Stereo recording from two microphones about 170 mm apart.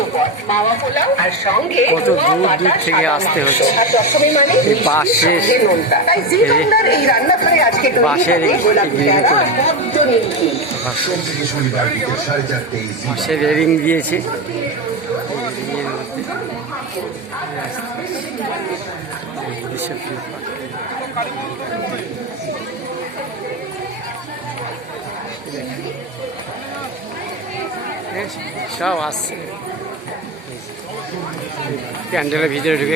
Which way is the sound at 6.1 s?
65° left (ahead or behind).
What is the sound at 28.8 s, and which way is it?
Speech, 5° left (ahead or behind).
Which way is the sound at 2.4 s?
45° left (ahead or behind).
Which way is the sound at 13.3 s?
Centre (ahead or behind).